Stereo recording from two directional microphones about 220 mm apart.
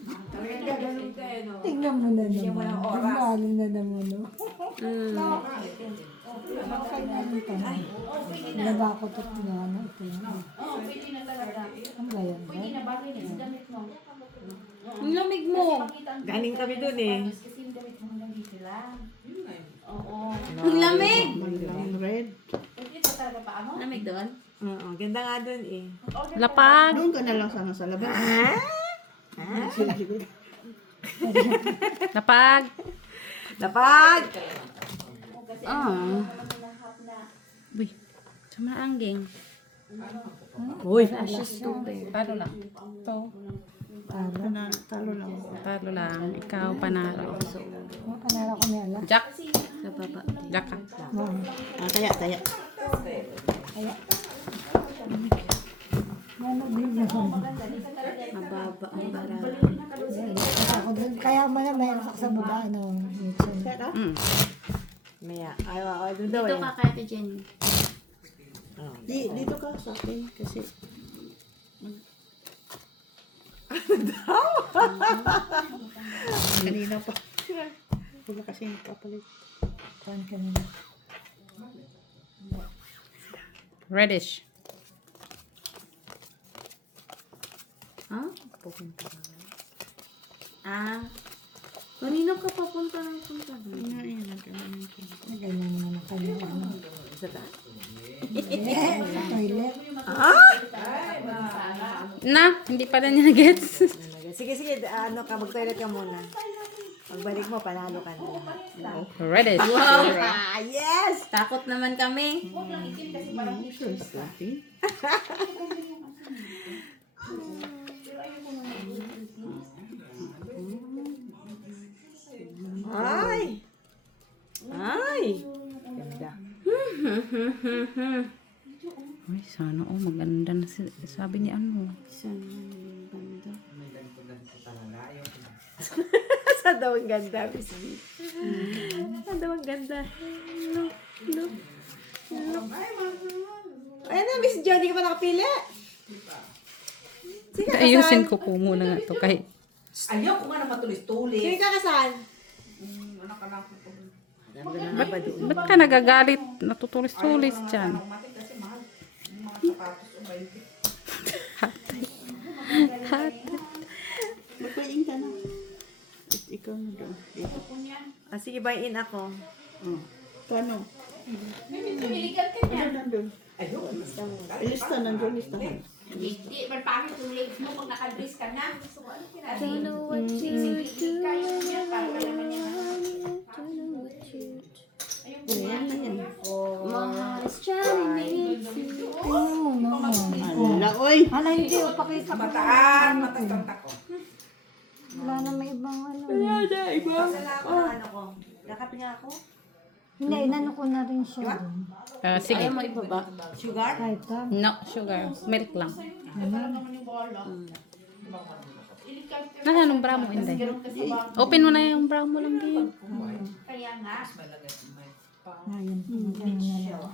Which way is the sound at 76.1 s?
15° left (ahead or behind).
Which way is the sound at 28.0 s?
15° left (ahead or behind).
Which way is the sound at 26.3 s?
60° left (ahead or behind).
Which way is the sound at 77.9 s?
10° left (ahead or behind).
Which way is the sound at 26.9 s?
35° left (ahead or behind).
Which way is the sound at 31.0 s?
5° left (ahead or behind).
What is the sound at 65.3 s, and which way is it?
Chuckle, 10° left (ahead or behind).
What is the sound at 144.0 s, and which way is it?
Speech, centre (ahead or behind).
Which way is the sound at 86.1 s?
15° left (ahead or behind).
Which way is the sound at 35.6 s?
5° left (ahead or behind).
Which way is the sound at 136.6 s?
10° left (ahead or behind).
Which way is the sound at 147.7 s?
60° left (ahead or behind).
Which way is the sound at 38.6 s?
55° left (ahead or behind).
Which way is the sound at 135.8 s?
5° left (ahead or behind).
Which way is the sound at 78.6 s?
30° left (ahead or behind).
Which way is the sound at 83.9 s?
55° left (ahead or behind).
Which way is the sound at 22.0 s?
30° left (ahead or behind).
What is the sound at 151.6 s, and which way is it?
Speech, 5° left (ahead or behind).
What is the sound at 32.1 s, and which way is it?
Speech, 55° left (ahead or behind).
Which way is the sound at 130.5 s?
60° left (ahead or behind).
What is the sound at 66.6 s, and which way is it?
A woman's voice, 5° right (ahead or behind).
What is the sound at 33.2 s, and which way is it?
Speech, 5° left (ahead or behind).